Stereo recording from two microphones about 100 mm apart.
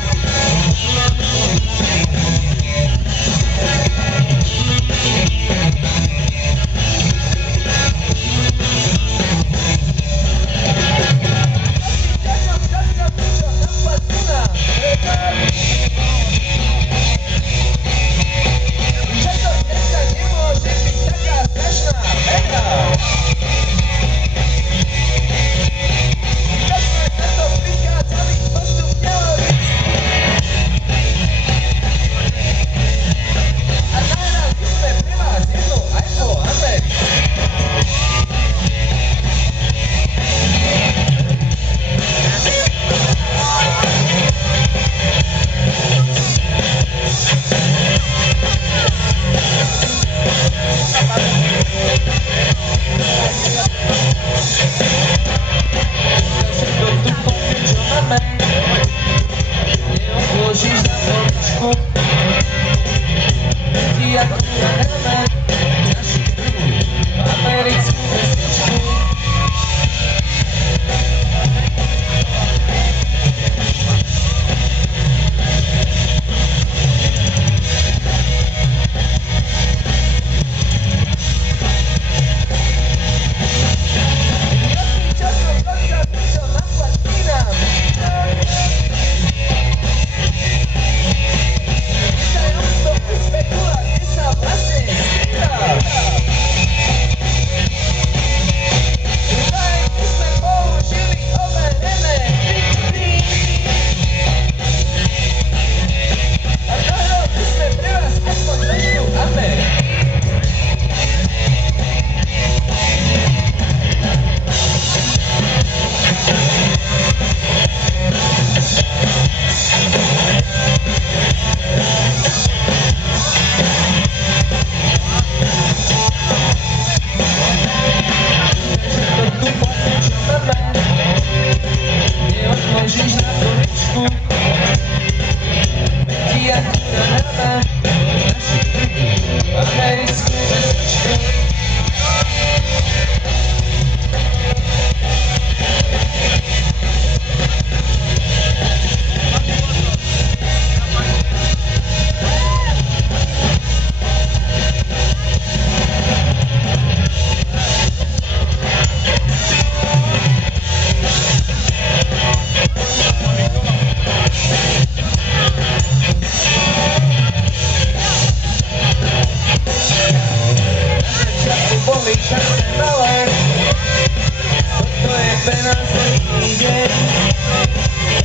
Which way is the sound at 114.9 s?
20° left (ahead or behind).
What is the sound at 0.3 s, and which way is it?
Music, 20° left (ahead or behind).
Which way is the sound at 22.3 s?
10° left (ahead or behind).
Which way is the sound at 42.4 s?
15° left (ahead or behind).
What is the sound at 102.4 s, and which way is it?
Music, 10° left (ahead or behind).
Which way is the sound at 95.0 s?
20° left (ahead or behind).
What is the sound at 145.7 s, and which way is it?
Music, 15° left (ahead or behind).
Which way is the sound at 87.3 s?
25° left (ahead or behind).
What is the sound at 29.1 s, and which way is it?
Music, 15° left (ahead or behind).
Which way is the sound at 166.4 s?
15° left (ahead or behind).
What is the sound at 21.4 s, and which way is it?
Music, 10° left (ahead or behind).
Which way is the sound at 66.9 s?
15° left (ahead or behind).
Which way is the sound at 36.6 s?
20° left (ahead or behind).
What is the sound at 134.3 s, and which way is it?
Music, 20° left (ahead or behind).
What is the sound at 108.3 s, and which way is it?
Music, 15° left (ahead or behind).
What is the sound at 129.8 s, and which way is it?
Music, 20° left (ahead or behind).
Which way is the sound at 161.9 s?
20° left (ahead or behind).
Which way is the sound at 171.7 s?
15° left (ahead or behind).